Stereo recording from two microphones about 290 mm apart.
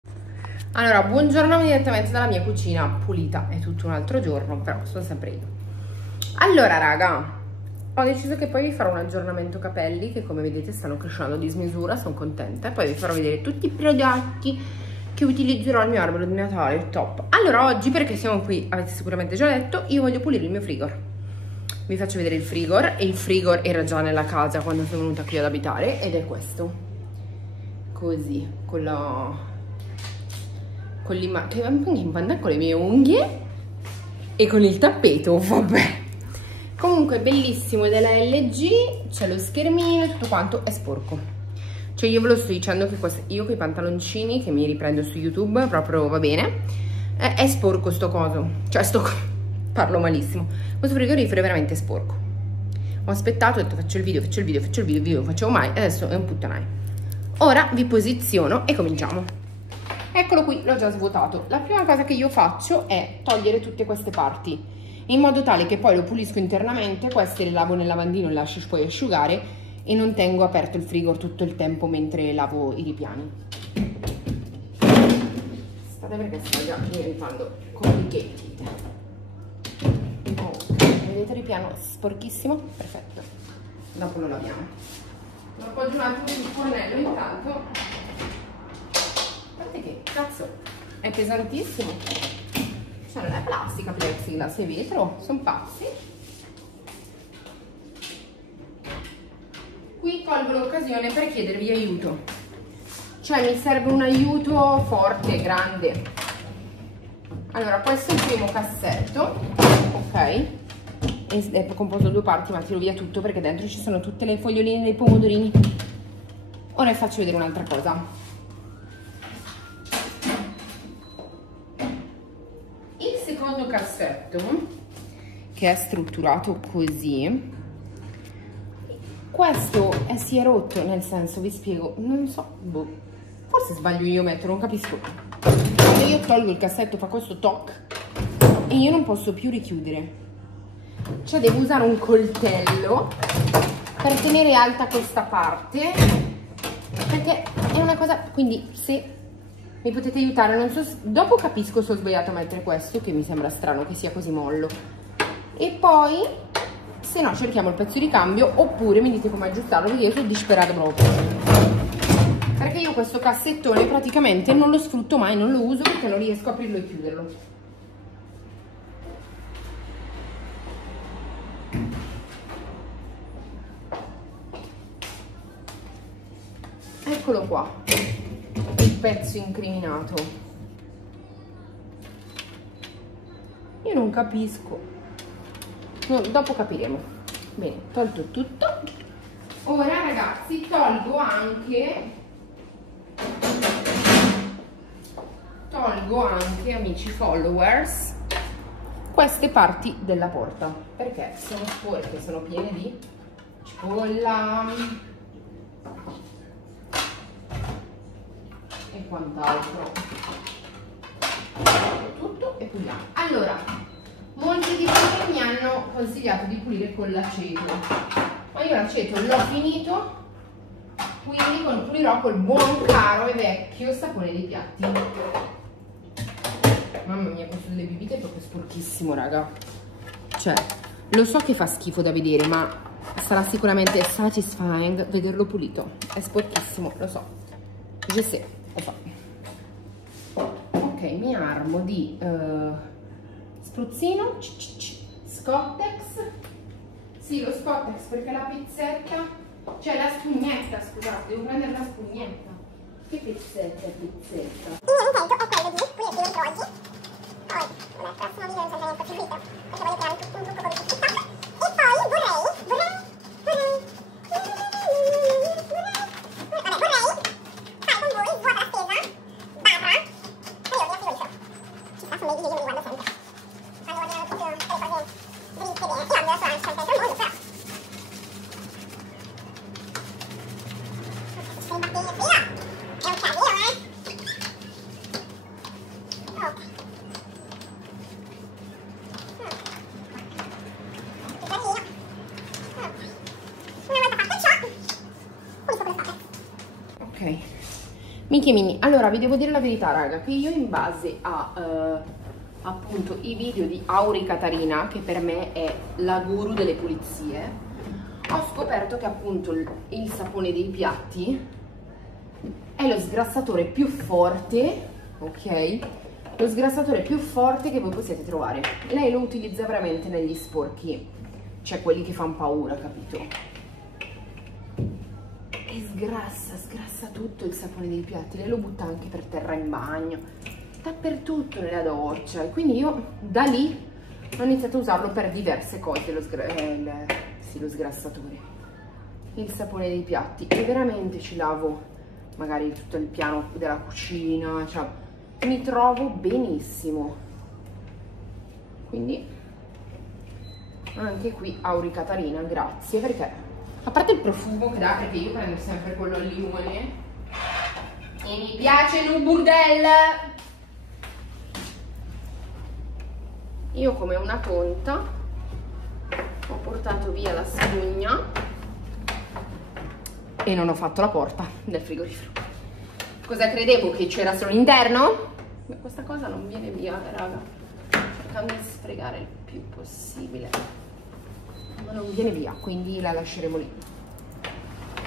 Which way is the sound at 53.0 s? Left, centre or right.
Centre.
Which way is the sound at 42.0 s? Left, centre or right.
Centre.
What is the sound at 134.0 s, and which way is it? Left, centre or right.
A woman's voice, left.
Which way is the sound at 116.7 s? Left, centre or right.
Left.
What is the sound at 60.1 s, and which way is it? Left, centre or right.
A woman's voice, left.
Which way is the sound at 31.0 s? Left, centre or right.
Centre.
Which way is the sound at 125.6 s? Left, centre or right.
Left.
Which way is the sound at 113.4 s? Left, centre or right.
Left.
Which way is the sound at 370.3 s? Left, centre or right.
Centre.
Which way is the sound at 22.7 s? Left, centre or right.
Centre.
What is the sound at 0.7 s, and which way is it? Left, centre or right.
A woman's voice, centre.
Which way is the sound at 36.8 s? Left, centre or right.
Centre.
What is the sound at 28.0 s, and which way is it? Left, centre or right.
Speech, centre.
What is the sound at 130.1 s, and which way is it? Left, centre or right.
A woman's voice, left.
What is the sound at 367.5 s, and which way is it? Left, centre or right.
A woman's voice, centre.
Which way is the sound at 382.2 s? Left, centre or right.
Centre.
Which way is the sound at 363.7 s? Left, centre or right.
Centre.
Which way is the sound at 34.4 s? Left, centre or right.
Centre.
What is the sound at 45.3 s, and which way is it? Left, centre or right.
Speech, centre.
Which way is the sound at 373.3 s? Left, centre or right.
Centre.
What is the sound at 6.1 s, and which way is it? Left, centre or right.
A woman's voice, centre.